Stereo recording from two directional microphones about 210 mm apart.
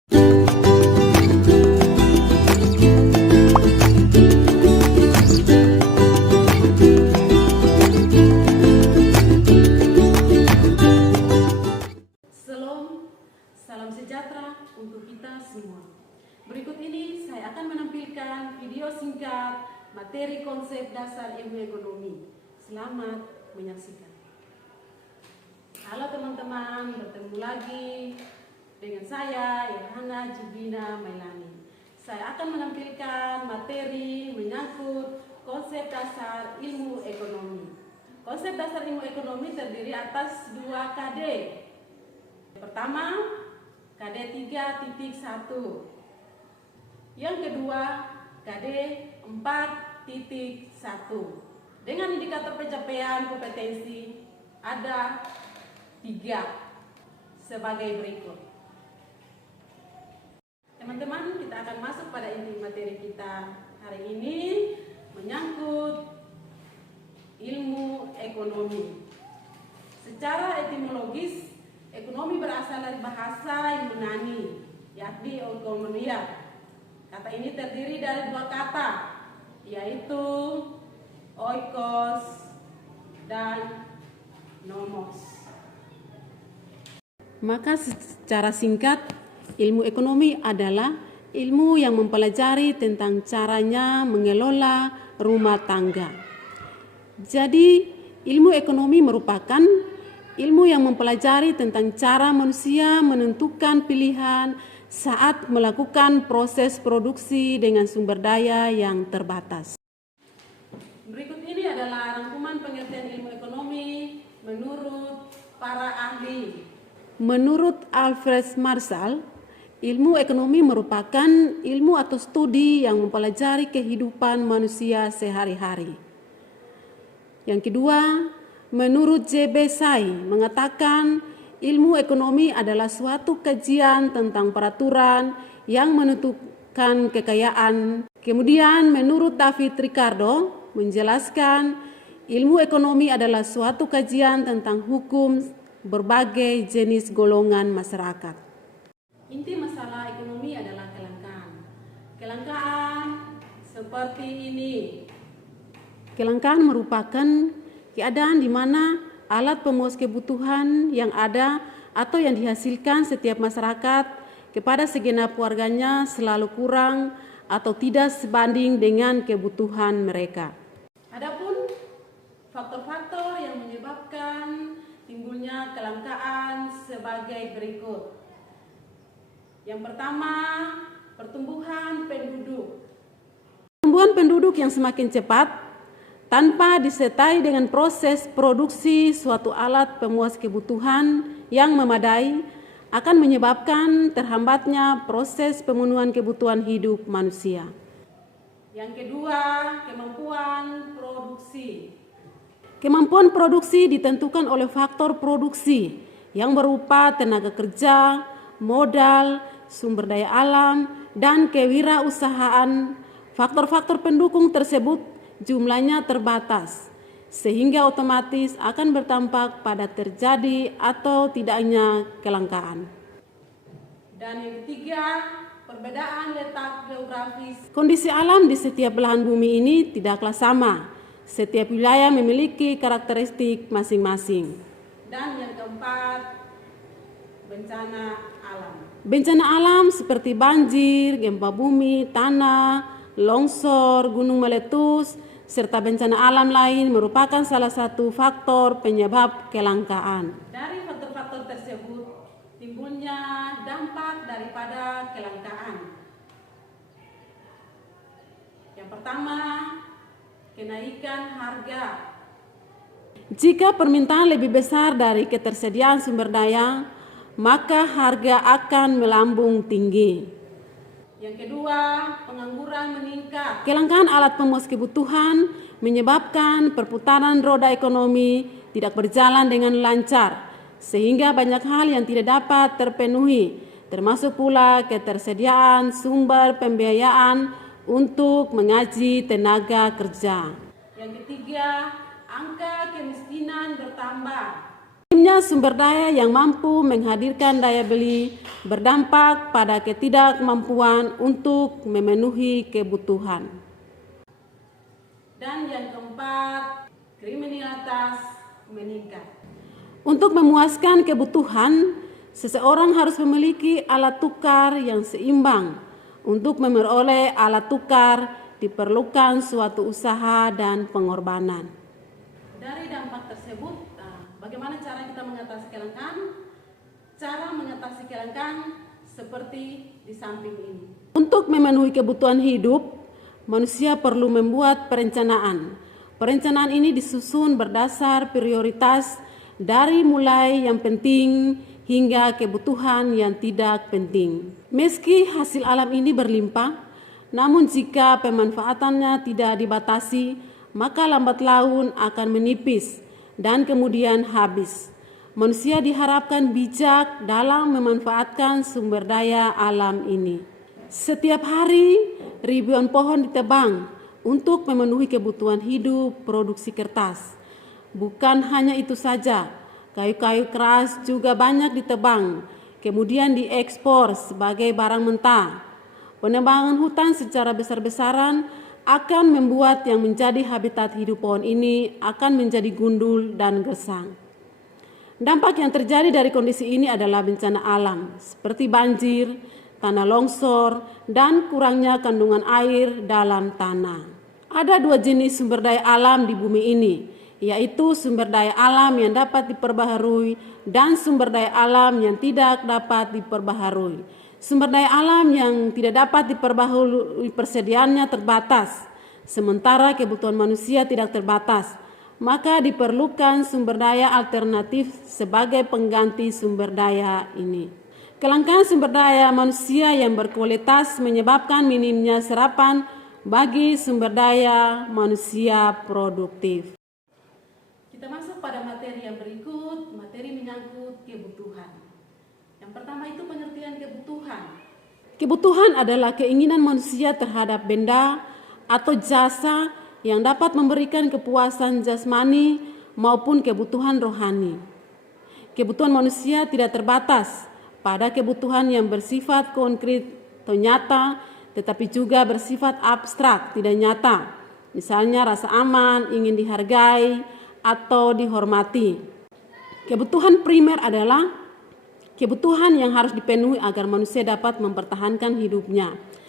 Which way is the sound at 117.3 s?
40° left (ahead or behind).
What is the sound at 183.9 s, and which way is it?
A woman's voice, 30° left (ahead or behind).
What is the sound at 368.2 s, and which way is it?
A woman's voice, 30° left (ahead or behind).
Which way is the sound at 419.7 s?
30° left (ahead or behind).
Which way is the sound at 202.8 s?
30° left (ahead or behind).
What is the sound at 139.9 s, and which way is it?
A woman's voice, 40° left (ahead or behind).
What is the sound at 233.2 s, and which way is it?
A woman's voice, 30° left (ahead or behind).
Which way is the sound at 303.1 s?
30° left (ahead or behind).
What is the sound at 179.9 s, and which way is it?
A woman's voice, centre (ahead or behind).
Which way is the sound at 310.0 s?
35° left (ahead or behind).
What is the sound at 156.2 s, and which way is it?
A woman's voice, 35° left (ahead or behind).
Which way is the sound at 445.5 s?
30° left (ahead or behind).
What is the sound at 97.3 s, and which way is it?
A woman's voice, 40° left (ahead or behind).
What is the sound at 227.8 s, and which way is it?
A woman's voice, 30° left (ahead or behind).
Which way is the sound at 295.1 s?
30° left (ahead or behind).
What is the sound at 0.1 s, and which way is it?
Music, centre (ahead or behind).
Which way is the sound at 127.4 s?
40° left (ahead or behind).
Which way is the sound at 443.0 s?
30° left (ahead or behind).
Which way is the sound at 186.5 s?
30° left (ahead or behind).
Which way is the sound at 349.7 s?
30° left (ahead or behind).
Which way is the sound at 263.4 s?
30° left (ahead or behind).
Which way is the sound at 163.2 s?
30° left (ahead or behind).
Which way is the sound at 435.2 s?
30° left (ahead or behind).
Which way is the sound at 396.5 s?
30° left (ahead or behind).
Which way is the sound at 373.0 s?
30° left (ahead or behind).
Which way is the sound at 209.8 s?
30° left (ahead or behind).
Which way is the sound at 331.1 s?
30° left (ahead or behind).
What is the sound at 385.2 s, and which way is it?
A woman's voice, 30° left (ahead or behind).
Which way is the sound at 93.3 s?
40° left (ahead or behind).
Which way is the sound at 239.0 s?
30° left (ahead or behind).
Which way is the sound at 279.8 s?
30° left (ahead or behind).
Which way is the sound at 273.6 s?
30° left (ahead or behind).